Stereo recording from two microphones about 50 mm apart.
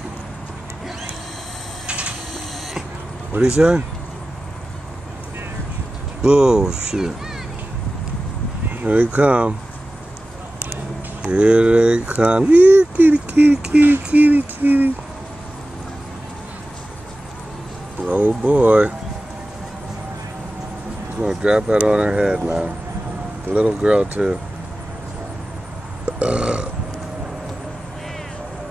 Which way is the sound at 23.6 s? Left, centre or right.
Right.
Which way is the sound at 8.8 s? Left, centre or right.
Right.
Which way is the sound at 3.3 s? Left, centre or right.
Centre.